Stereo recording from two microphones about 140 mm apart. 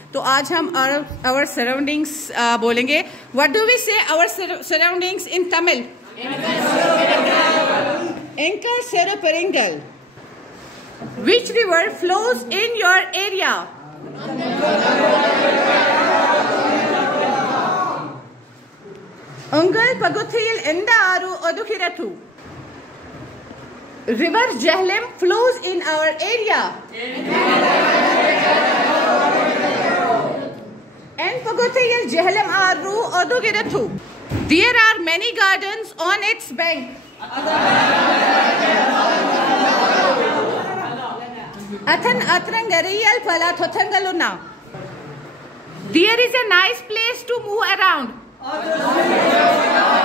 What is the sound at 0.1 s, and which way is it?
A woman's voice, 20° left (ahead or behind).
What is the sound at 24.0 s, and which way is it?
A woman's voice, 15° left (ahead or behind).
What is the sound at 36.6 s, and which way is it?
A woman's voice, 15° left (ahead or behind).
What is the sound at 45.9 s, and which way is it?
A woman's voice, 10° left (ahead or behind).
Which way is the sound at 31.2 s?
20° left (ahead or behind).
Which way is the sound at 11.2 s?
15° left (ahead or behind).